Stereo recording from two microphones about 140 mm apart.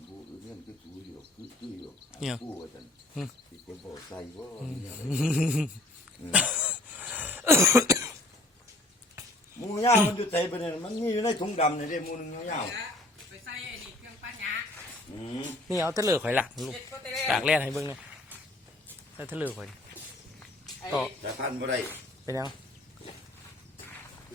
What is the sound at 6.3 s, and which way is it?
Cough, 10° right (ahead or behind).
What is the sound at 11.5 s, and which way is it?
A man's voice, 50° left (ahead or behind).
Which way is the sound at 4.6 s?
5° right (ahead or behind).